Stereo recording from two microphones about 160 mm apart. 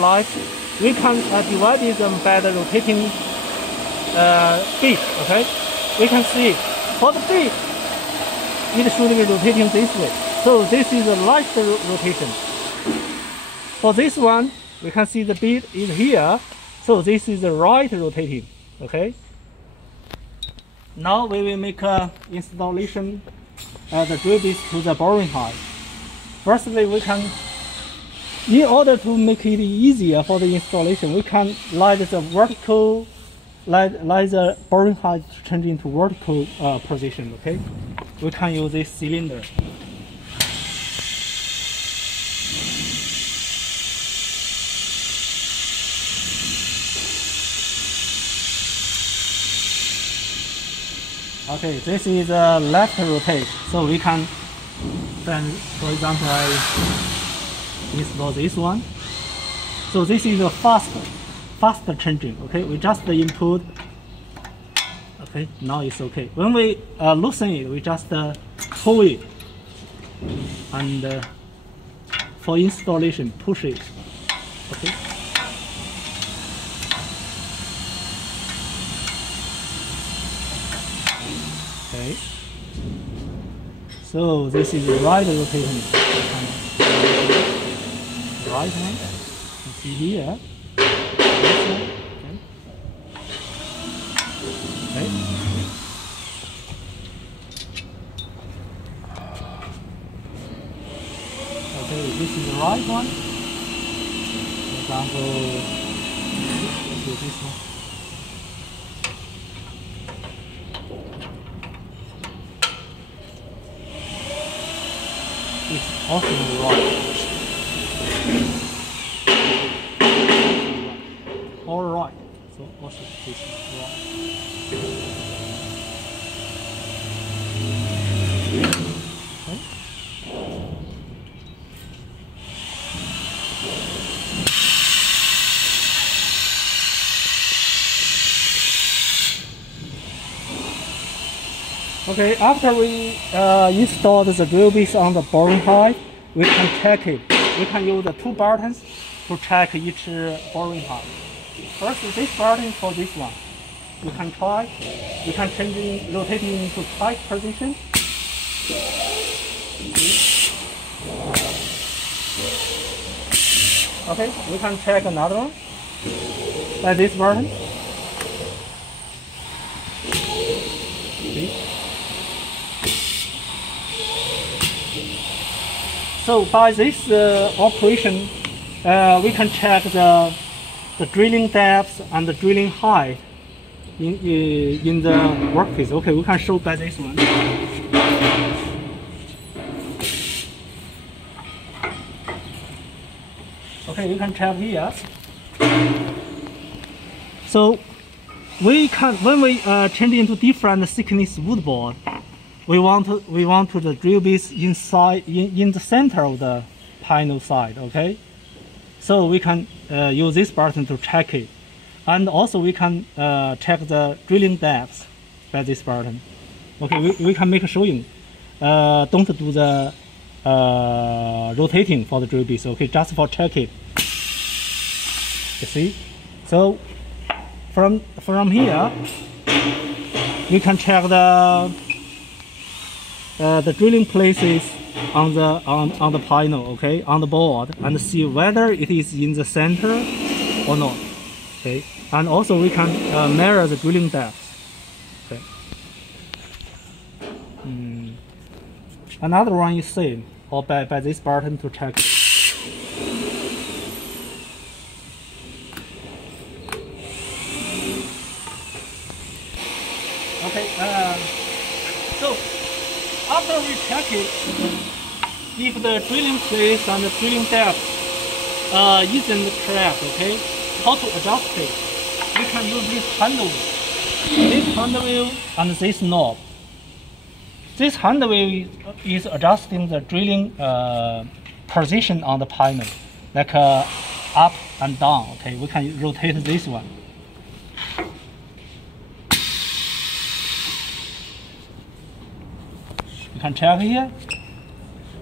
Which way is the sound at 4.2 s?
45° left (ahead or behind).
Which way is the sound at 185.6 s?
25° left (ahead or behind).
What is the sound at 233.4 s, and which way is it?
Speech, 30° left (ahead or behind).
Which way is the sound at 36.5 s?
50° left (ahead or behind).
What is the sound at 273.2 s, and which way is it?
Speech, 15° right (ahead or behind).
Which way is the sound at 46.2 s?
Centre (ahead or behind).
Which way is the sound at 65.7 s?
15° left (ahead or behind).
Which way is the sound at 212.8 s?
35° left (ahead or behind).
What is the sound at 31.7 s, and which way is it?
Speech, 25° left (ahead or behind).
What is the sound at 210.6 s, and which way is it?
Speech, 35° left (ahead or behind).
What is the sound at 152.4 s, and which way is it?
Speech, 10° left (ahead or behind).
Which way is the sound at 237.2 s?
45° left (ahead or behind).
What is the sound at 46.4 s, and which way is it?
Steam, 20° left (ahead or behind).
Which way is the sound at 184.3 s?
30° left (ahead or behind).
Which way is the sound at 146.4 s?
50° left (ahead or behind).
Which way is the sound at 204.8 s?
60° left (ahead or behind).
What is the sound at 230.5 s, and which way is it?
Speech, 50° left (ahead or behind).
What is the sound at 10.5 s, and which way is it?
Speech, 45° left (ahead or behind).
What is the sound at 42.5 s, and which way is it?
Steam, 20° left (ahead or behind).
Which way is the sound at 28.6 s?
55° left (ahead or behind).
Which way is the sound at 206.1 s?
55° left (ahead or behind).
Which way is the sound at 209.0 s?
65° left (ahead or behind).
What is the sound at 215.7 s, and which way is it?
Speech, 45° left (ahead or behind).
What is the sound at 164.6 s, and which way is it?
Speech, 10° left (ahead or behind).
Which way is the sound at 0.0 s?
40° left (ahead or behind).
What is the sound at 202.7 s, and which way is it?
Speech, 40° left (ahead or behind).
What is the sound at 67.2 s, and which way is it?
Speech, 15° left (ahead or behind).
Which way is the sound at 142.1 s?
45° left (ahead or behind).